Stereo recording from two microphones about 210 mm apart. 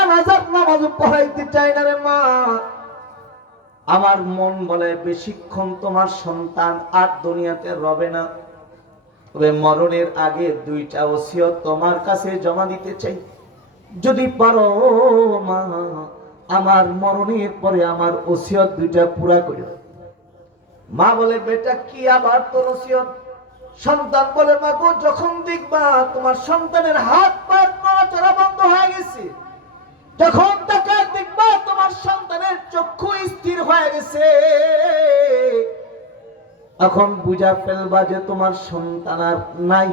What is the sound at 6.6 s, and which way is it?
Music, 45° right (ahead or behind).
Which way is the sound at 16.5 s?
45° right (ahead or behind).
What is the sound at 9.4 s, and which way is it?
Music, 45° right (ahead or behind).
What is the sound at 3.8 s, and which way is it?
Music, 45° right (ahead or behind).